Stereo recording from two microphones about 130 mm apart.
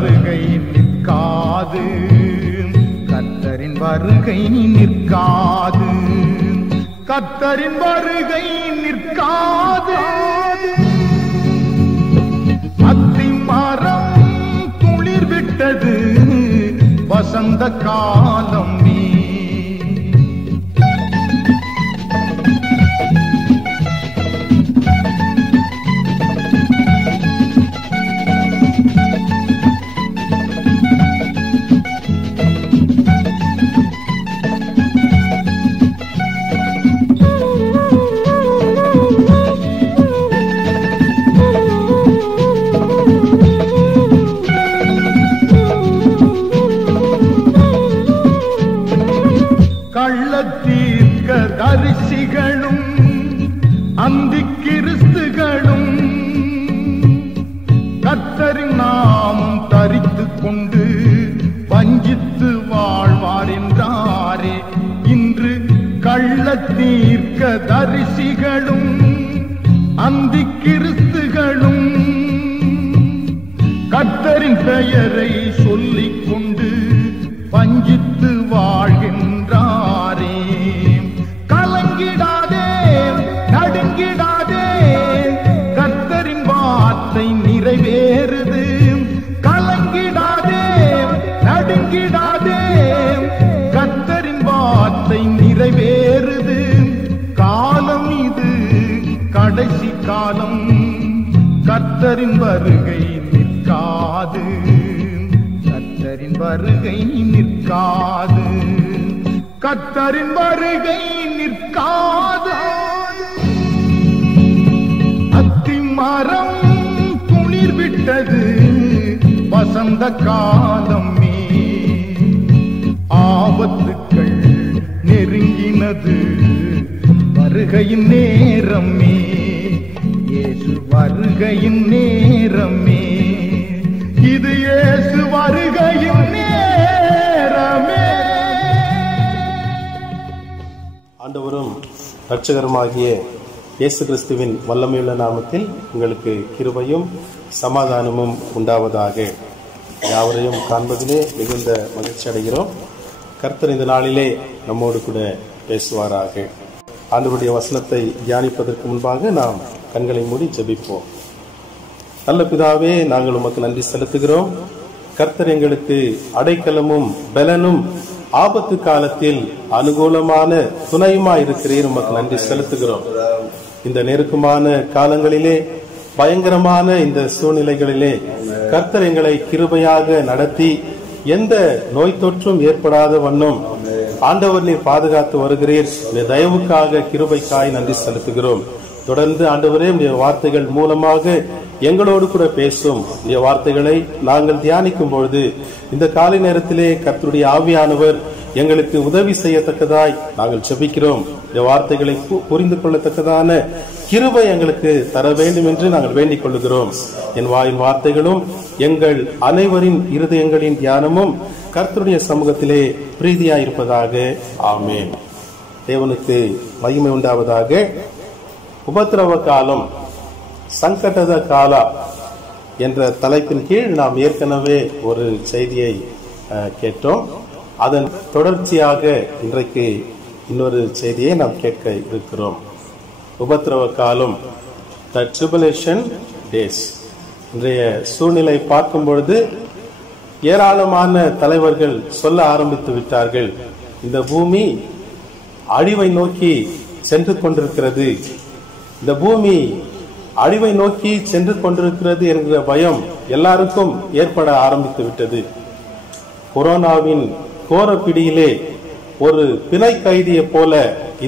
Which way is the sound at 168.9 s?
10° left (ahead or behind).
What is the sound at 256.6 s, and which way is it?
A man's voice, 10° left (ahead or behind).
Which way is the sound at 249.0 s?
10° left (ahead or behind).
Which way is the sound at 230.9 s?
15° left (ahead or behind).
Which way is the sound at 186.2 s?
10° left (ahead or behind).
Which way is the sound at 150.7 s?
15° left (ahead or behind).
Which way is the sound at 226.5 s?
10° left (ahead or behind).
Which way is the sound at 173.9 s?
15° left (ahead or behind).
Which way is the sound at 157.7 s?
10° left (ahead or behind).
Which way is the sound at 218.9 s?
15° left (ahead or behind).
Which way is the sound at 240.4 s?
10° left (ahead or behind).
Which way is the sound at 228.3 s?
15° left (ahead or behind).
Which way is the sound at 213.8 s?
15° left (ahead or behind).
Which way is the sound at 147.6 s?
10° left (ahead or behind).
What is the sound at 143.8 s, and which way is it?
A man's voice, 5° left (ahead or behind).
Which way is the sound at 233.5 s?
15° left (ahead or behind).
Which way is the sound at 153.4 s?
10° left (ahead or behind).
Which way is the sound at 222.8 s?
10° left (ahead or behind).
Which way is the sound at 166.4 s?
10° left (ahead or behind).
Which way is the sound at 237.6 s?
5° left (ahead or behind).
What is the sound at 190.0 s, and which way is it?
A man's voice, 10° left (ahead or behind).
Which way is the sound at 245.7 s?
10° left (ahead or behind).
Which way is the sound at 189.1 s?
10° left (ahead or behind).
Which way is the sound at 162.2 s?
15° left (ahead or behind).